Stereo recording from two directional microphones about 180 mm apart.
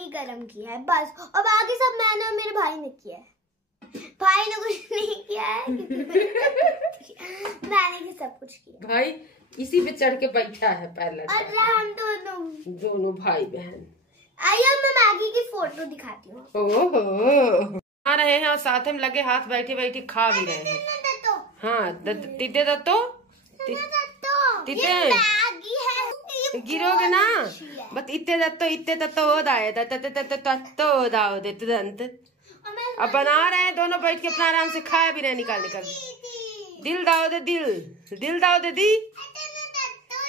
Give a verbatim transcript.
गरम किया है बस, और बाकी सब मैंने और मेरे भाई ने किया है। भाई ने कुछ नहीं किया है मैंने ही सब कुछ किया। भाई इसी पे चढ़ के बैठा है पहले। अरे हम दोनों दोनों भाई बहन। आइए मैं मैगी की फोटो दिखाती हूँ। ओहो आ रहे हैं और साथ में लगे हाथ बैठे बैठे खा भी रहे हैं। हाँ तीते दत्तो तीते गिरोगे ना बस इतने दत्तो इतने दत्तो हो दाए दत्तो दाओ देते दंत। अब बना रहे हैं दोनों बैठ के अपना आराम से खाया भी रहे निकाल निकाल। दिल दाओ दे दिल दिल दाओ दे दी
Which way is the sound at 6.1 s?
50° left (ahead or behind).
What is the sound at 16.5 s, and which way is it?
Speech, 50° left (ahead or behind).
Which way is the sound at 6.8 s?
50° left (ahead or behind).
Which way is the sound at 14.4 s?
10° right (ahead or behind).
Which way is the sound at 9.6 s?
55° left (ahead or behind).